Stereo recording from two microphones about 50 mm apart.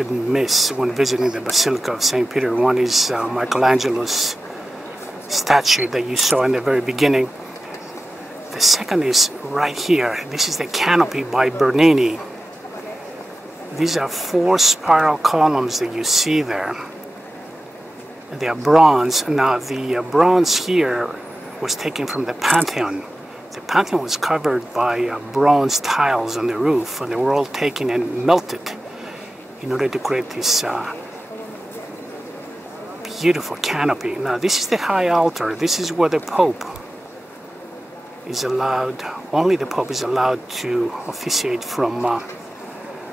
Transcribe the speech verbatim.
Didn't miss when visiting the Basilica of Saint Peter. One is uh, Michelangelo's statue that you saw in the very beginning. The second is right here. This is the canopy by Bernini. These are four spiral columns that you see there. They are bronze. Now the uh, bronze here was taken from the Pantheon. The Pantheon was covered by uh, bronze tiles on the roof, and they were all taken and melted in order to create this uh, beautiful canopy. Now this is the high altar. This is where the Pope is allowed, only the Pope is allowed to officiate from uh,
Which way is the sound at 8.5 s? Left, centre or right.
Centre.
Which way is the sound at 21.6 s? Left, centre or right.
Centre.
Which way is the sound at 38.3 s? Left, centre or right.
Centre.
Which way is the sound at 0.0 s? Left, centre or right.
Centre.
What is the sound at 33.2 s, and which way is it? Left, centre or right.
Speech, centre.